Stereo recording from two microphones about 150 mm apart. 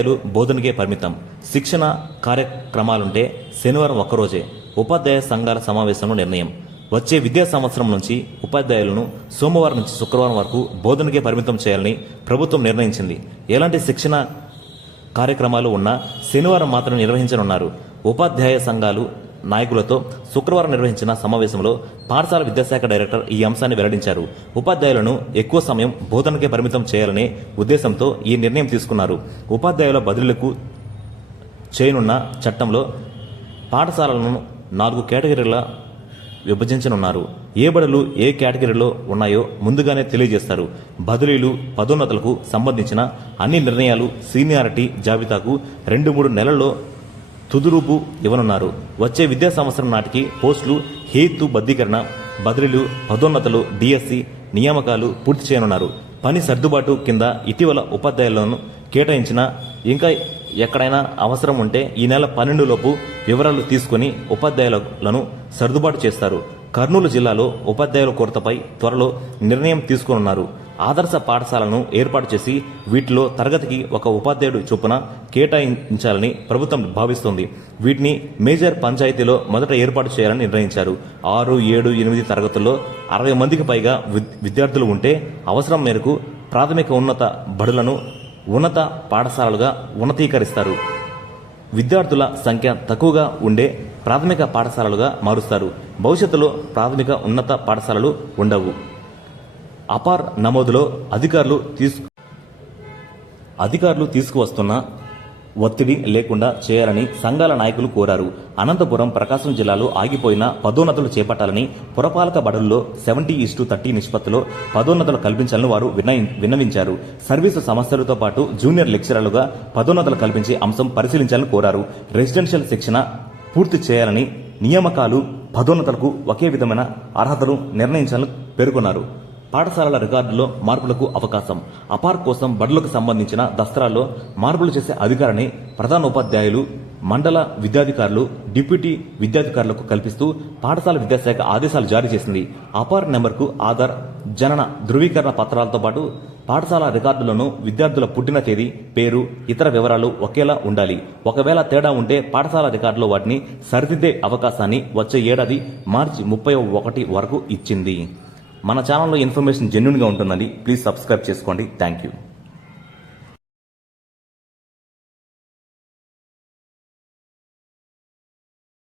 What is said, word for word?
బోధనకే పరిమితం. శిక్షణ కార్యక్రమాలుంటే శనివారం ఒక్కరోజే. ఉపాధ్యాయ సంఘాల సమావేశంలో నిర్ణయం. వచ్చే విద్యా సంవత్సరం నుంచి ఉపాధ్యాయులను సోమవారం నుంచి శుక్రవారం వరకు బోధనకే పరిమితం చేయాలని ప్రభుత్వం నిర్ణయించింది. ఎలాంటి శిక్షణ కార్యక్రమాలు ఉన్నా శనివారం మాత్రం నిర్వహించనున్నారు. ఉపాధ్యాయ సంఘాలు నాయకులతో శుక్రవారం నిర్వహించిన సమావేశంలో పాఠశాల విద్యాశాఖ డైరెక్టర్ ఈ అంశాన్ని వెల్లడించారు. ఉపాధ్యాయులను ఎక్కువ సమయం బోధనకే పరిమితం చేయాలనే ఉద్దేశంతో ఈ నిర్ణయం తీసుకున్నారు. ఉపాధ్యాయుల బదిలీలకు చేయనున్న చట్టంలో పాఠశాలలను నాలుగు కేటగిరీల విభజించనున్నారు. ఏ బడులు ఏ కేటగిరీలో ఉన్నాయో ముందుగానే తెలియజేస్తారు. బదిలీలు, పదోన్నతులకు సంబంధించిన అన్ని నిర్ణయాలు సీనియారిటీ జాబితాకు రెండు మూడు నెలల్లో తుదురూపు ఇవ్వనున్నారు. వచ్చే విద్యా సంవత్సరం నాటికి పోస్టులు, హేతు బద్దీకరణ, బదిలీలు, పదోన్నతులు, డిఎస్సి నియామకాలు పూర్తి చేయనున్నారు. పని సర్దుబాటు కింద ఇటీవల ఉపాధ్యాయులను కేటాయించిన ఇంకా ఎక్కడైనా అవసరం ఉంటే ఈ నెల పన్నెండు లోపు వివరాలు తీసుకుని ఉపాధ్యాయులను సర్దుబాటు చేస్తారు. కర్నూలు జిల్లాలో ఉపాధ్యాయుల కొరతపై త్వరలో నిర్ణయం తీసుకోనున్నారు. ఆదర్శ పాఠశాలను ఏర్పాటు చేసి వీటిలో తరగతికి ఒక ఉపాధ్యాయుడు చొప్పున కేటాయించాలని ప్రభుత్వం భావిస్తోంది. వీటిని మేజర్ పంచాయతీలో మొదట ఏర్పాటు చేయాలని నిర్ణయించారు. ఆరు ఏడు ఎనిమిది తరగతుల్లో అరవై మందికి పైగా విద్యార్థులు ఉంటే అవసరం మేరకు ప్రాథమిక ఉన్నత బడులను ఉన్నత పాఠశాలలుగా ఉన్నతీకరిస్తారు. విద్యార్థుల సంఖ్య తక్కువగా ఉండే ప్రాథమిక పాఠశాలలుగా మారుస్తారు. భవిష్యత్తులో ప్రాథమిక ఉన్నత పాఠశాలలు ఉండవు. అపార్ నమోదులో అధికారులు తీసుకు అధికారులు తీసుకువస్తున్న ఒత్తిడి లేకుండా చేయాలని సంఘాల నాయకులు కోరారు. అనంతపురం, ప్రకాశం జిల్లాలో ఆగిపోయిన పదోన్నతులు చేపట్టాలని, పురపాలక బడుల్లో సెవెంటీ ఇస్టు థర్టీ నిష్పత్తిలో పదోన్నతులు కల్పించాలని వారు విన్నవించారు. సర్వీసు సమస్యలతో పాటు జూనియర్ లెక్చరర్లుగా పదోన్నతులు కల్పించే అంశం పరిశీలించాలని కోరారు. రెసిడెన్షియల్ శిక్షణ పూర్తి చేయాలని, నియామకాలు, పదోన్నతులకు ఒకే విధమైన అర్హతలు నిర్ణయించాలని పేర్కొన్నారు. పాఠశాలల రికార్డుల్లో మార్పులకు అవకాశం. అపార్ కోసం బడులకు సంబంధించిన దస్త్రాల్లో మార్పులు చేసే అధికారాన్ని ప్రధానోపాధ్యాయులు, మండల విద్యాధికారులు, డిప్యూటీ విద్యాధికారులకు కల్పిస్తూ పాఠశాల విద్యాశాఖ ఆదేశాలు జారీ చేసింది. అపార్ నెంబర్కు ఆధార్, జనన ధృవీకరణ పత్రాలతో పాటు పాఠశాల రికార్డులను విద్యార్థుల పుట్టిన తేదీ, పేరు, ఇతర వివరాలు ఒకేలా ఉండాలి. ఒకవేళ తేడా ఉంటే పాఠశాల రికార్డులో వాటిని సరిదిద్దే అవకాశాన్ని వచ్చే ఏడాది మార్చి ముప్పై ఒకటి వరకు ఇచ్చింది. మన ఛానల్లో ఇన్ఫర్మేషన్ జెన్యూన్గా ఉంటుందండి. ప్లీజ్ సబ్స్క్రైబ్ చేసుకోండి. Thank you.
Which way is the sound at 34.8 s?
40° right (ahead or behind).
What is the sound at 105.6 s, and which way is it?
A man's voice, 35° right (ahead or behind).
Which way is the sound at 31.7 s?
40° right (ahead or behind).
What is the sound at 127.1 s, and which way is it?
A man's voice, 25° right (ahead or behind).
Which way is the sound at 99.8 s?
40° right (ahead or behind).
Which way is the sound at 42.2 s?
35° right (ahead or behind).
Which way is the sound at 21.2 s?
30° right (ahead or behind).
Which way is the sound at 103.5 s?
35° right (ahead or behind).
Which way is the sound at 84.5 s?
35° right (ahead or behind).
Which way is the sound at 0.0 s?
40° right (ahead or behind).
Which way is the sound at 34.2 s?
20° right (ahead or behind).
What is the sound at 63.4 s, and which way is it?
A man's voice, 35° right (ahead or behind).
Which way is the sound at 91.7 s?
35° right (ahead or behind).